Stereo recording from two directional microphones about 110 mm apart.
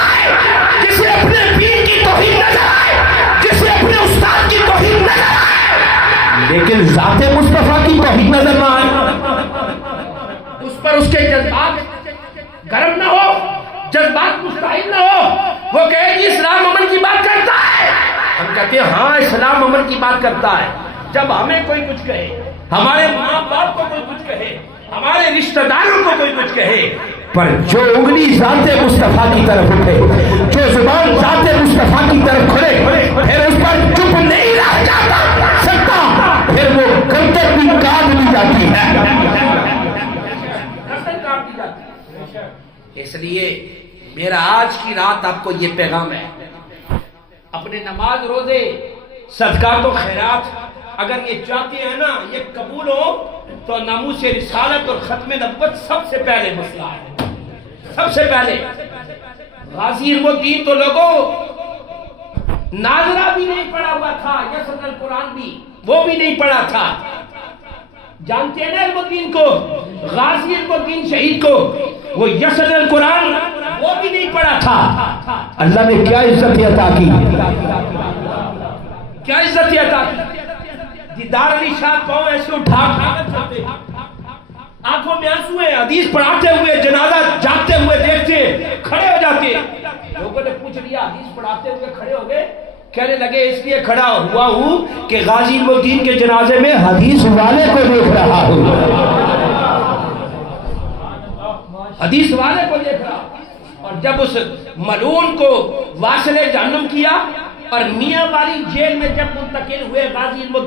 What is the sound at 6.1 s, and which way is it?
Speech, 30° left (ahead or behind).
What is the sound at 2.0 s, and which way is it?
Music, 30° left (ahead or behind).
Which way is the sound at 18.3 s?
30° left (ahead or behind).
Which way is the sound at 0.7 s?
30° left (ahead or behind).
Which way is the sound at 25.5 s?
25° left (ahead or behind).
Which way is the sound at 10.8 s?
30° left (ahead or behind).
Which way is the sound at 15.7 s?
30° left (ahead or behind).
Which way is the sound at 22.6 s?
25° left (ahead or behind).